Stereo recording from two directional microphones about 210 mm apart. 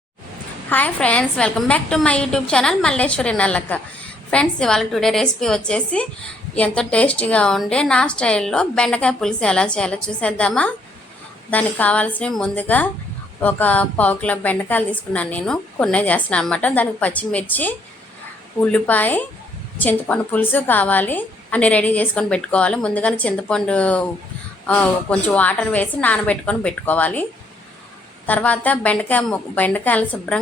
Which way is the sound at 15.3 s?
5° left (ahead or behind).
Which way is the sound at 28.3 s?
5° left (ahead or behind).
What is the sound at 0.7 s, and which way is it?
A woman's voice, 5° left (ahead or behind).